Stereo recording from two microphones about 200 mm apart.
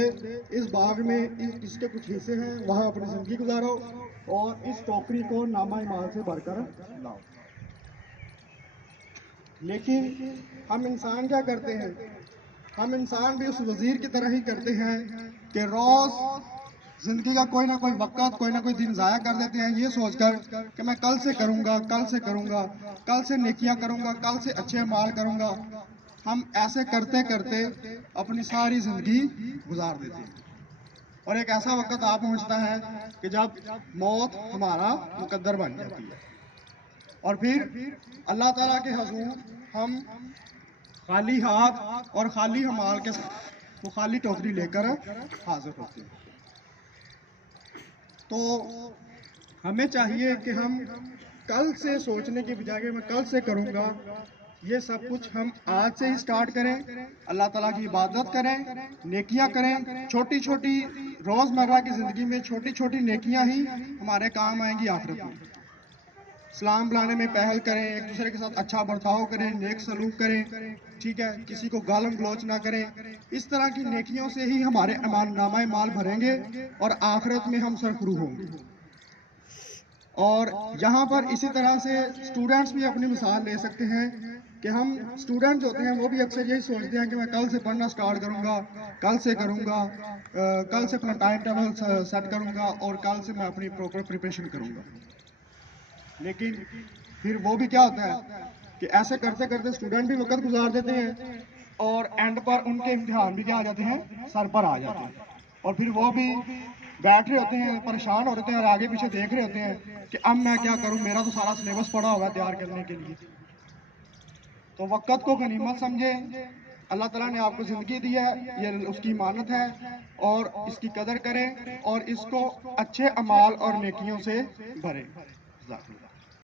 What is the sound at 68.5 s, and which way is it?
A man's voice, 30° right (ahead or behind).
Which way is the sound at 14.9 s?
65° right (ahead or behind).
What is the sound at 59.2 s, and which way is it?
A man's voice, 55° right (ahead or behind).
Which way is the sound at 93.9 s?
50° right (ahead or behind).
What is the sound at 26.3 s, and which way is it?
A man's voice, 60° right (ahead or behind).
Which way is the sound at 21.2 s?
35° right (ahead or behind).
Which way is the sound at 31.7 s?
65° right (ahead or behind).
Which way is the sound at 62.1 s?
55° right (ahead or behind).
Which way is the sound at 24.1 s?
55° right (ahead or behind).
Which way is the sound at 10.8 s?
35° right (ahead or behind).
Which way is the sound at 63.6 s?
30° right (ahead or behind).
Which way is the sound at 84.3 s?
50° right (ahead or behind).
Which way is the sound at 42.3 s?
60° right (ahead or behind).